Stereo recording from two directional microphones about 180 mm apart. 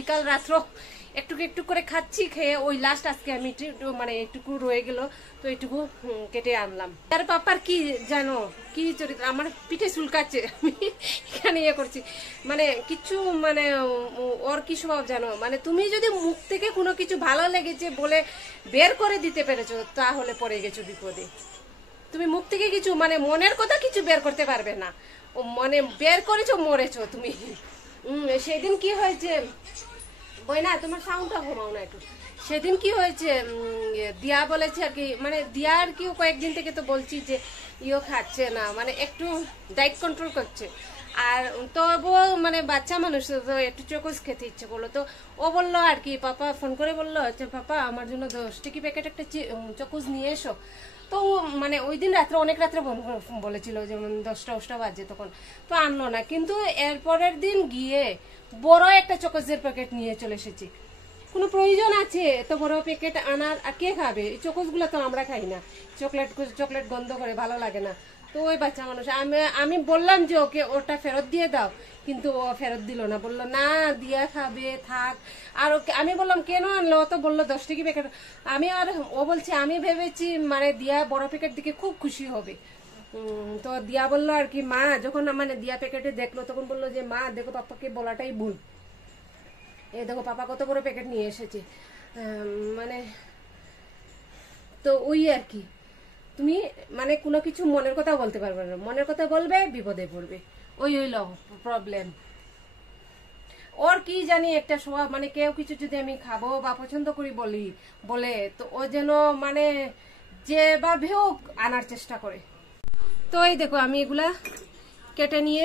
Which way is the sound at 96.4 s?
5° right (ahead or behind).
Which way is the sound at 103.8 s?
Centre (ahead or behind).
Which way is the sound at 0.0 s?
Centre (ahead or behind).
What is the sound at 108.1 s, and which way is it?
A woman's voice, centre (ahead or behind).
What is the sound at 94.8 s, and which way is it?
A woman's voice, 5° right (ahead or behind).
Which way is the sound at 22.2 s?
5° left (ahead or behind).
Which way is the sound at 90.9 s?
Centre (ahead or behind).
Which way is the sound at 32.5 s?
Centre (ahead or behind).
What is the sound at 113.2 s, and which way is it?
A woman's voice, 5° left (ahead or behind).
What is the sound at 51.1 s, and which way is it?
A woman's voice, centre (ahead or behind).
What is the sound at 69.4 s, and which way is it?
A woman's voice, centre (ahead or behind).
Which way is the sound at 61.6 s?
Centre (ahead or behind).